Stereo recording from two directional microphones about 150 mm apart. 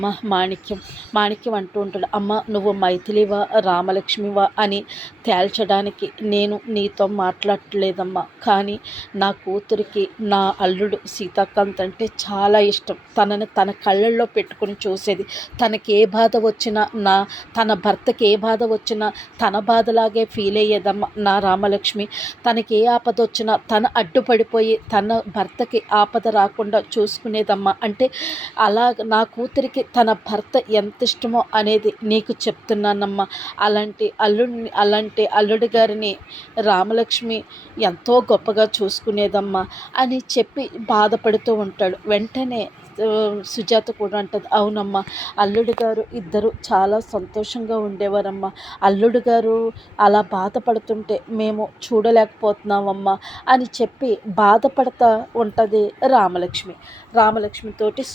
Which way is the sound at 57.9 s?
Centre (ahead or behind).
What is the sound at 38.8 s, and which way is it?
A woman's voice, 20° left (ahead or behind).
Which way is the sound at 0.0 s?
10° left (ahead or behind).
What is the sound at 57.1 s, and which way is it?
A woman's voice, 20° left (ahead or behind).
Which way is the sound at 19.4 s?
15° left (ahead or behind).